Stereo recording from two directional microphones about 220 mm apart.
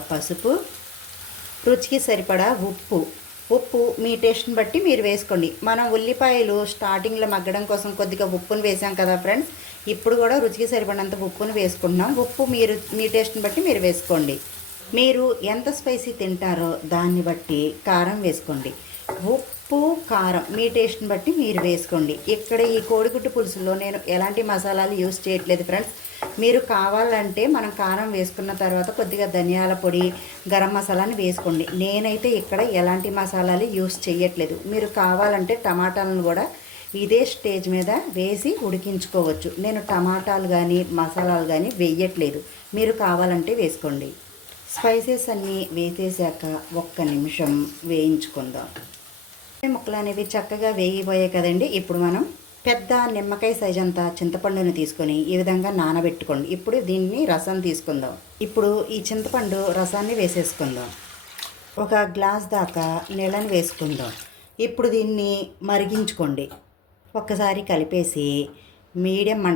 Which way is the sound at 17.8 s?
40° left (ahead or behind).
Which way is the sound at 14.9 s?
40° left (ahead or behind).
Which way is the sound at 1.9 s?
40° left (ahead or behind).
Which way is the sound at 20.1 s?
40° left (ahead or behind).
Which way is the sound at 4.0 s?
45° left (ahead or behind).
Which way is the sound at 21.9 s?
35° left (ahead or behind).